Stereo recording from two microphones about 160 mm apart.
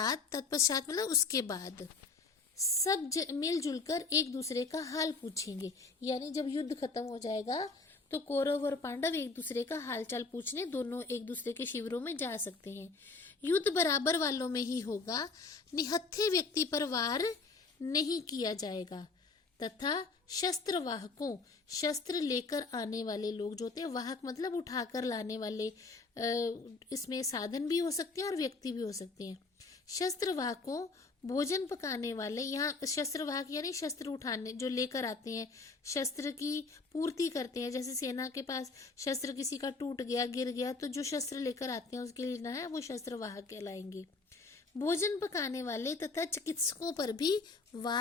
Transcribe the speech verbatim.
तत्पश्चात मतलब उसके बाद सब मिलजुल कर एक दूसरे का हाल पूछेंगे। यानी जब युद्ध खत्म हो जाएगा तो कौरव और पांडव एक दूसरे का हालचाल पूछने दोनों एक दूसरे के शिविरों में जा सकते हैं। युद्ध बराबर वालों में ही होगा, निहत्थे व्यक्ति पर वार नहीं किया जाएगा तथा शस्त्र वाहकों, शस्त्र लेकर आने वाले लोग जो होते हैं, वाहक मतलब उठाकर लाने वाले, इसमें साधन भी हो सकते हैं और व्यक्ति भी हो सकते हैं। शस्त्र वाहकों, भोजन पकाने वाले, यहाँ शस्त्र वाहक यानी शस्त्र उठाने जो लेकर आते हैं, शस्त्र की पूर्ति करते हैं। जैसे सेना के पास शस्त्र किसी का टूट गया, गिर गया, तो जो शस्त्र लेकर आते हैं उसके लिए ना है वो शस्त्र वाहक कहलाएंगे। भोजन पकाने वाले तथा चिकित्सकों पर भी वार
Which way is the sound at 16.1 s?
20° left (ahead or behind).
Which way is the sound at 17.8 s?
25° left (ahead or behind).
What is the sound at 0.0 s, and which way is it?
A woman's voice, 20° left (ahead or behind).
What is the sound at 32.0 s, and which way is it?
A woman's voice, 20° left (ahead or behind).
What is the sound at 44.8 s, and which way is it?
A woman's voice, 15° left (ahead or behind).